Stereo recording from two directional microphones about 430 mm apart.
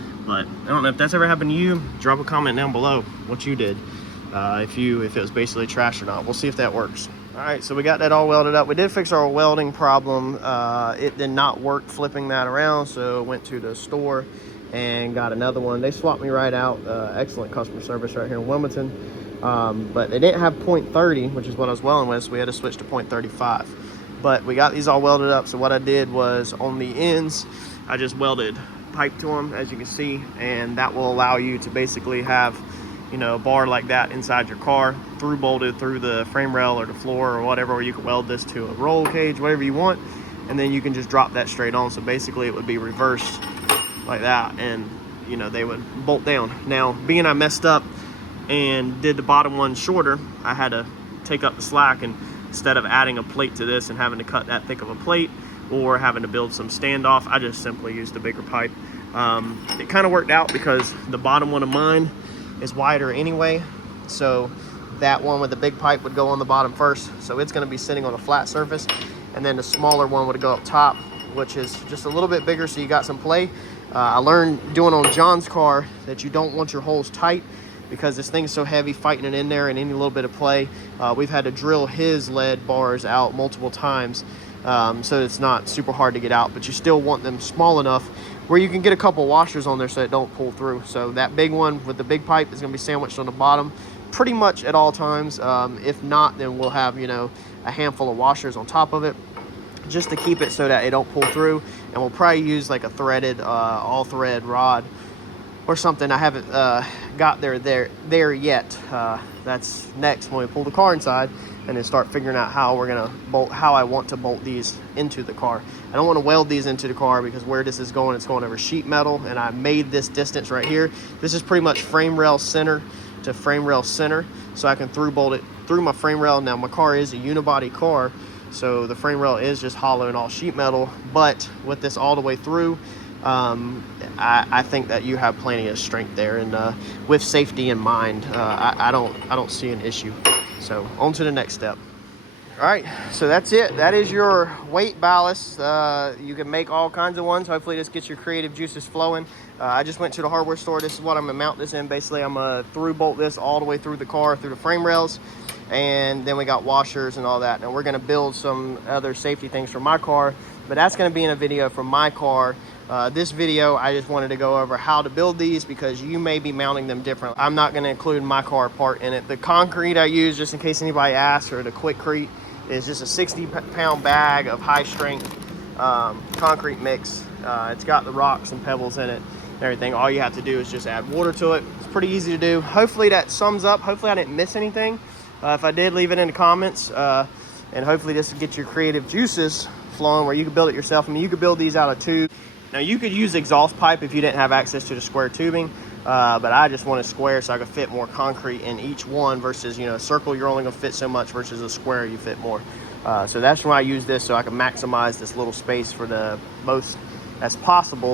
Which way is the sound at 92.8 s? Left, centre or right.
Centre.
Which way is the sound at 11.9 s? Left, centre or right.
Centre.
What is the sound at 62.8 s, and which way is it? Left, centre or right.
Speech, centre.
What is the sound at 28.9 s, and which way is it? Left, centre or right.
Speech, centre.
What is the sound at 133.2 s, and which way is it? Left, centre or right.
Speech, centre.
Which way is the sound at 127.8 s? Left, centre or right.
Right.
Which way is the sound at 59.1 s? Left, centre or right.
Centre.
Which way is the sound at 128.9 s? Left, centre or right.
Centre.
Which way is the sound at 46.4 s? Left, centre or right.
Centre.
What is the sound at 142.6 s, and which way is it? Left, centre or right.
Speech, centre.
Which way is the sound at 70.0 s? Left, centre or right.
Right.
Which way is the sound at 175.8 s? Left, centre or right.
Centre.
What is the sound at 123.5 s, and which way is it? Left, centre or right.
Speech, centre.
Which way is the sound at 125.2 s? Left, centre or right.
Centre.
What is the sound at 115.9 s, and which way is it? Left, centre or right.
Speech, centre.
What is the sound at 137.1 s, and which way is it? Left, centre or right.
Speech, centre.